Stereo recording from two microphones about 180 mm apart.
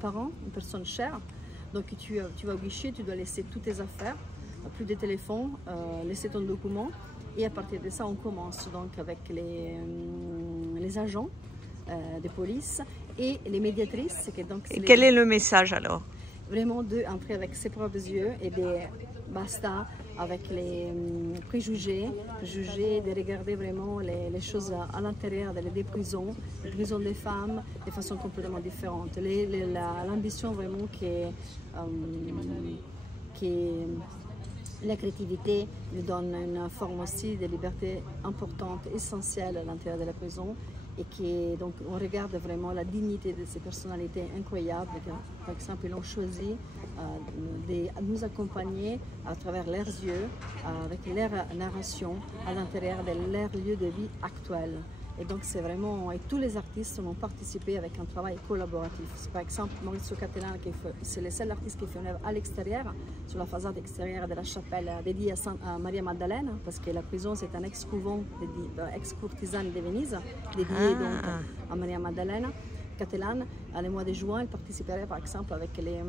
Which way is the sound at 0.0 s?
10° right (ahead or behind).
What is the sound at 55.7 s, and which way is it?
A woman's voice, 15° right (ahead or behind).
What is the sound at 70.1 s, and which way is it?
A woman's voice, 10° right (ahead or behind).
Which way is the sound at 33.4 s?
10° right (ahead or behind).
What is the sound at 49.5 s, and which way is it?
Speech, 5° right (ahead or behind).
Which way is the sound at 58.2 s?
10° right (ahead or behind).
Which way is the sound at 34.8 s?
15° right (ahead or behind).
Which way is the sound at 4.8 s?
10° right (ahead or behind).